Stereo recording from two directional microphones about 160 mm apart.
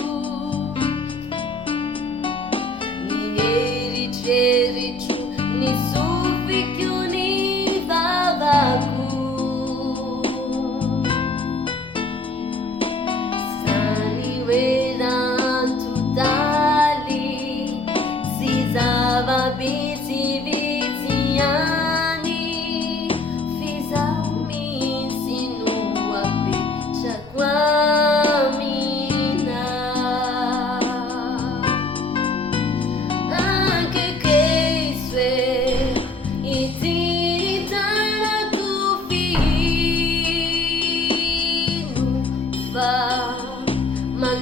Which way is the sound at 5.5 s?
30° left (ahead or behind).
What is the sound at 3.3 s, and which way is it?
Music, 30° left (ahead or behind).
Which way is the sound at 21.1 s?
30° left (ahead or behind).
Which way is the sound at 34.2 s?
30° left (ahead or behind).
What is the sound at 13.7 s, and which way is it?
Music, 30° left (ahead or behind).